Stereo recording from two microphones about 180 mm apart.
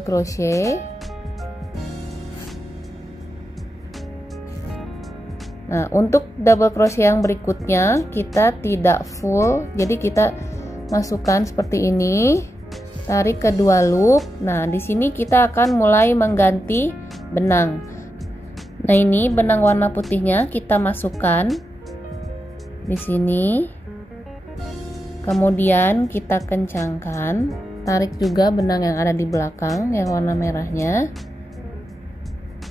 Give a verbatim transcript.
crochet. Nah, untuk double crochet yang berikutnya kita tidak full, jadi kita masukkan seperti ini, tarik kedua loop. Nah, di sini kita akan mulai mengganti benang. Nah, ini benang warna putihnya kita masukkan di sini. Kemudian kita kencangkan, tarik juga benang yang ada di belakang yang warna merahnya.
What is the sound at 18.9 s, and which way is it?
A woman's voice, 15° left (ahead or behind).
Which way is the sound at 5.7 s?
15° left (ahead or behind).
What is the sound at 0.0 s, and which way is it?
Speech, 15° left (ahead or behind).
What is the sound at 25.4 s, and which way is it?
A woman's voice, 15° left (ahead or behind).